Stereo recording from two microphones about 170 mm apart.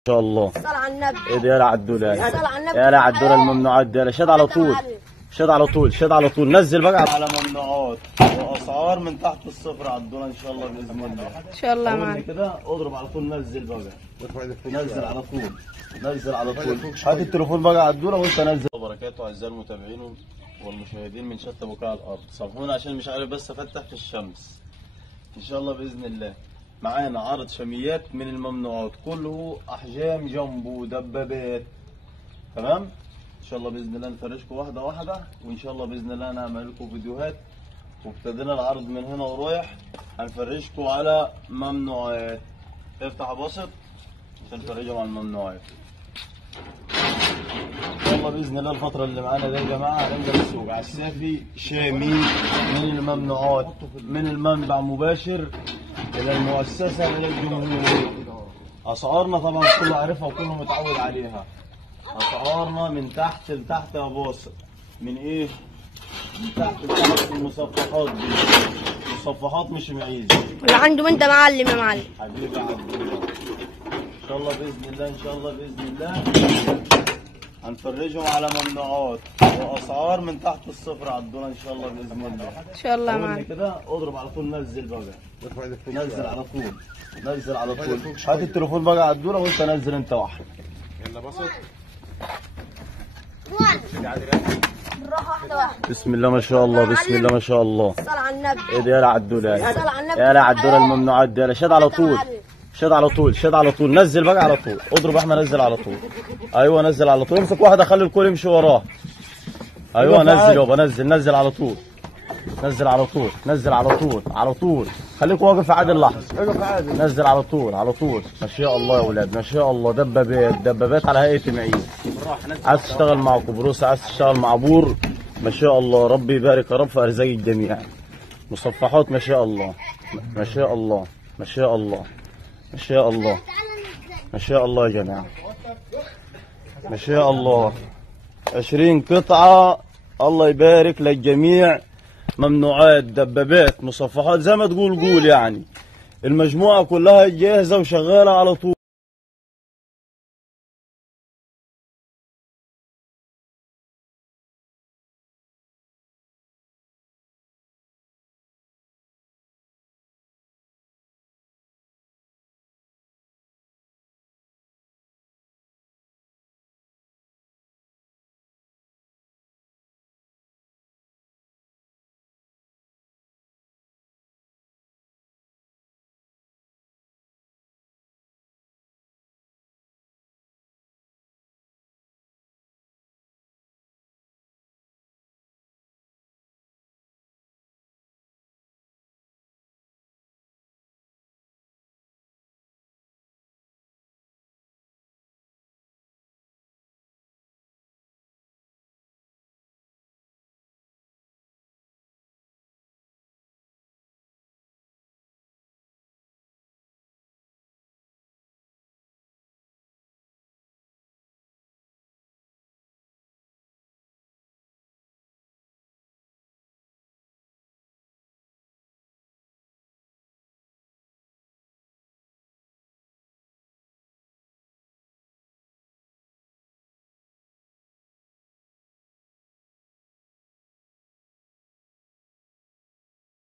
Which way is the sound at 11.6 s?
Centre (ahead or behind).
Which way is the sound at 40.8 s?
30° right (ahead or behind).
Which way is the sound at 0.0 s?
Centre (ahead or behind).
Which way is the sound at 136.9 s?
Centre (ahead or behind).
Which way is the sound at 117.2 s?
Centre (ahead or behind).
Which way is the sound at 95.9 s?
Centre (ahead or behind).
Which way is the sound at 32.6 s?
20° right (ahead or behind).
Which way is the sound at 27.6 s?
10° right (ahead or behind).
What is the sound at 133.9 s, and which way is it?
Speech, centre (ahead or behind).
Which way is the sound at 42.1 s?
10° right (ahead or behind).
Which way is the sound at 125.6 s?
5° left (ahead or behind).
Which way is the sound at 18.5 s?
Centre (ahead or behind).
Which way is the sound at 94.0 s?
Centre (ahead or behind).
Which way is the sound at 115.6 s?
Centre (ahead or behind).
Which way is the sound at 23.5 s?
25° right (ahead or behind).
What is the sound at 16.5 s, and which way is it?
A man's voice, 25° right (ahead or behind).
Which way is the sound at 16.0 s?
5° right (ahead or behind).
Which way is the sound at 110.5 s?
Centre (ahead or behind).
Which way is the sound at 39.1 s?
5° right (ahead or behind).